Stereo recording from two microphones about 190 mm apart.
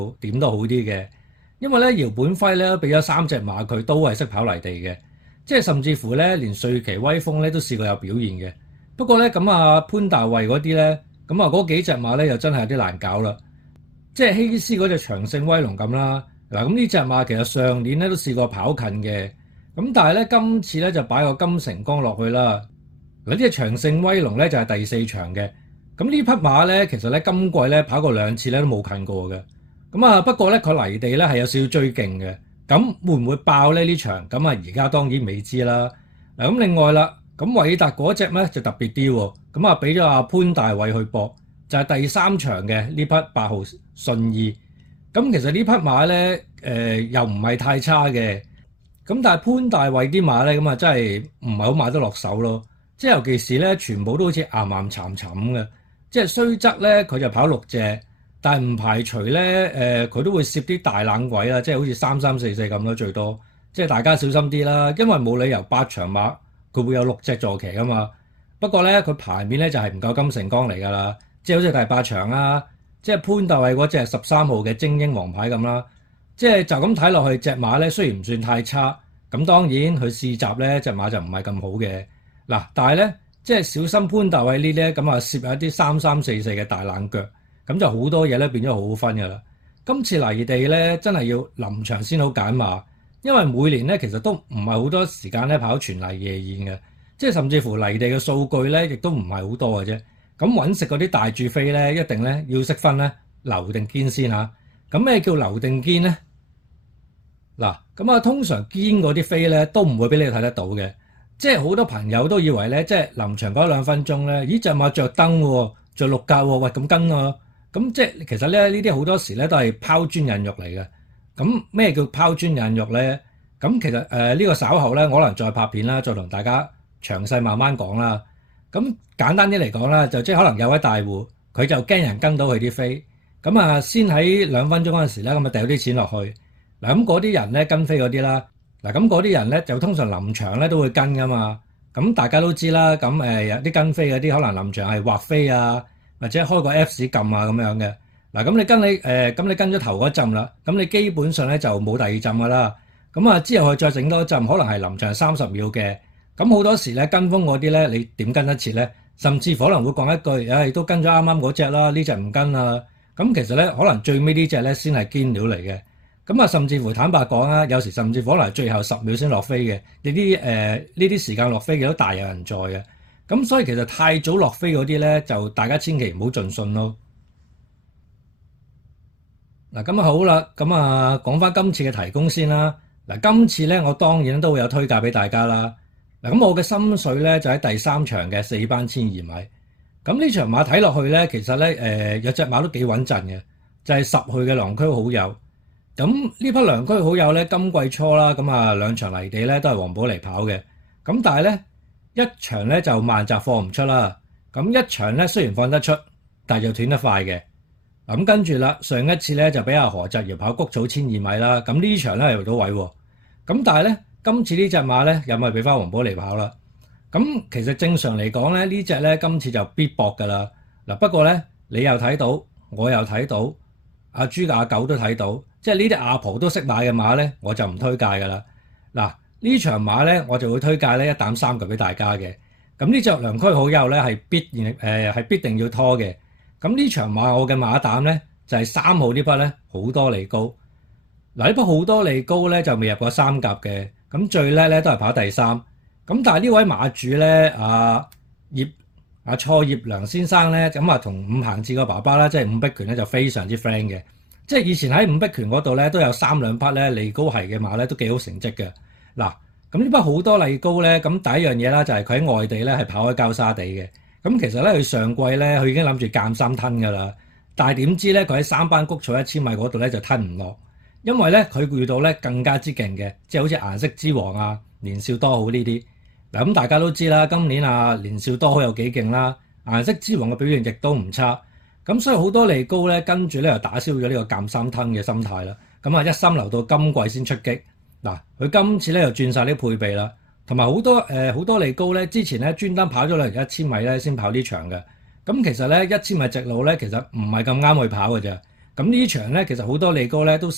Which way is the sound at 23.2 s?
55° right (ahead or behind).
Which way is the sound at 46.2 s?
55° right (ahead or behind).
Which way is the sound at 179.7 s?
55° right (ahead or behind).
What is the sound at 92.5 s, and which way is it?
Speech, 55° right (ahead or behind).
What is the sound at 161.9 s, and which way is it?
Speech, 55° right (ahead or behind).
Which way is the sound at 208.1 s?
55° right (ahead or behind).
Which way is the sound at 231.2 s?
55° right (ahead or behind).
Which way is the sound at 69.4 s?
55° right (ahead or behind).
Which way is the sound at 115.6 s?
55° right (ahead or behind).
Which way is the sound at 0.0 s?
55° right (ahead or behind).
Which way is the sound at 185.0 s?
55° right (ahead or behind).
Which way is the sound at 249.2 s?
55° right (ahead or behind).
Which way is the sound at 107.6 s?
55° right (ahead or behind).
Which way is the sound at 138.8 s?
55° right (ahead or behind).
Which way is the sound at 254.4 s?
55° right (ahead or behind).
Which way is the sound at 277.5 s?
55° right (ahead or behind).